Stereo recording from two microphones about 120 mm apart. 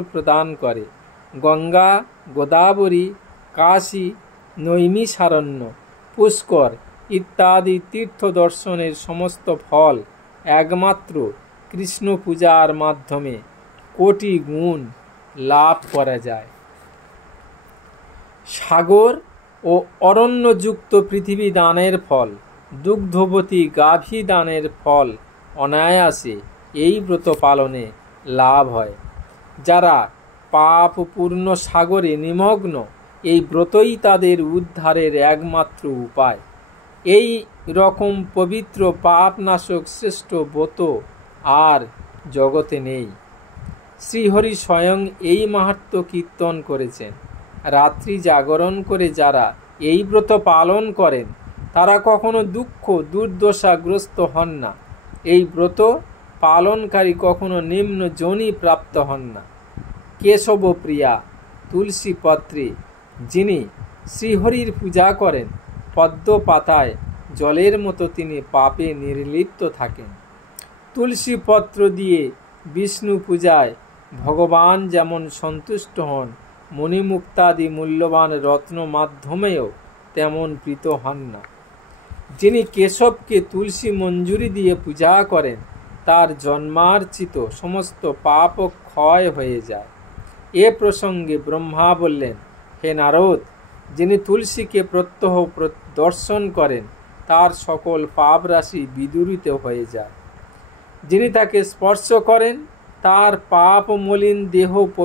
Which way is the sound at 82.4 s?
90° left.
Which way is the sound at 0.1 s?
90° left.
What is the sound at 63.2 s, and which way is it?
Speech, 90° left.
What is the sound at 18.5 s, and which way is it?
Speech, 90° left.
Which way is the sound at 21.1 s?
90° left.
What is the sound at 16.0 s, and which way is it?
Speech, 90° left.